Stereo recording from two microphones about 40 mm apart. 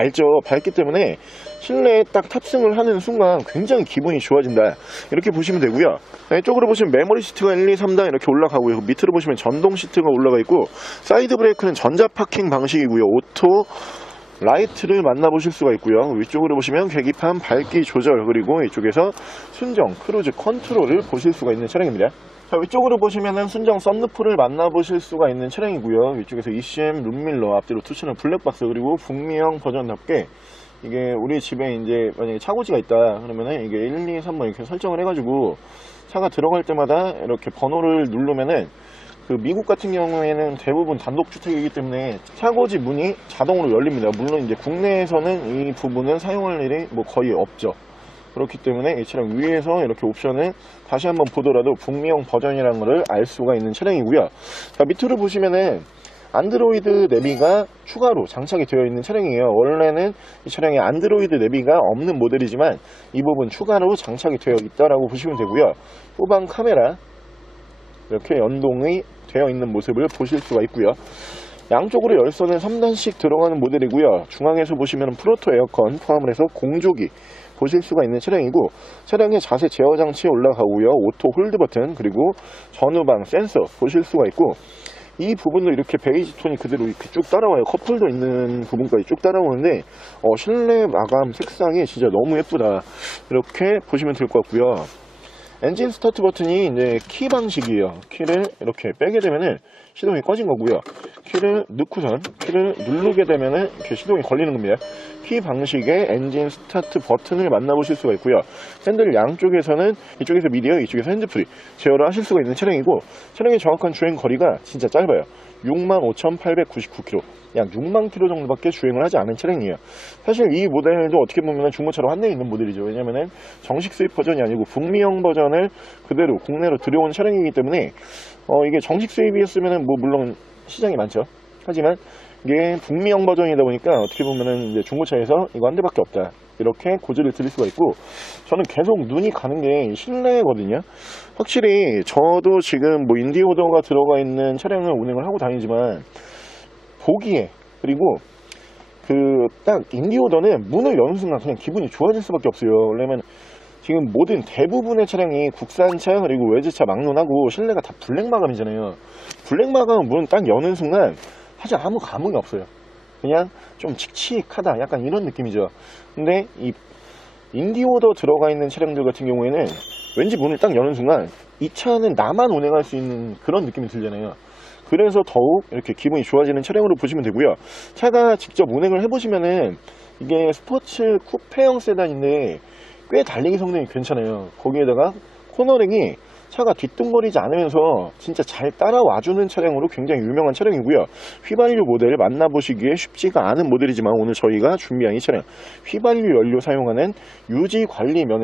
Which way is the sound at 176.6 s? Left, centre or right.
Centre.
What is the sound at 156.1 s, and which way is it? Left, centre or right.
Speech, centre.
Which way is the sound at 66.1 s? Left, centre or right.
Centre.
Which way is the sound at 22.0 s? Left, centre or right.
Centre.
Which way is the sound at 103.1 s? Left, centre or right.
Centre.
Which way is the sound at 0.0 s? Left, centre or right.
Centre.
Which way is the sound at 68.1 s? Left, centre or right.
Centre.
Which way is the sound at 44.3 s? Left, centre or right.
Centre.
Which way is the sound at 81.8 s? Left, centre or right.
Centre.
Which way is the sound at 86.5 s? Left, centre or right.
Centre.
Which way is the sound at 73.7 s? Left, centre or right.
Centre.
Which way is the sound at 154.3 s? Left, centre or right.
Centre.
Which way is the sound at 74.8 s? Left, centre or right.
Centre.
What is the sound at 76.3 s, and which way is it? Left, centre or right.
Speech, right.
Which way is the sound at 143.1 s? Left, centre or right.
Centre.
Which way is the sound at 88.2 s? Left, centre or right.
Centre.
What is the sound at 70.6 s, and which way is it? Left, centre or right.
Speech, centre.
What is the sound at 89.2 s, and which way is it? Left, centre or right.
Speech, centre.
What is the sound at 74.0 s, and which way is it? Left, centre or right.
Speech, right.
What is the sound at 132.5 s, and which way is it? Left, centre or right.
Speech, centre.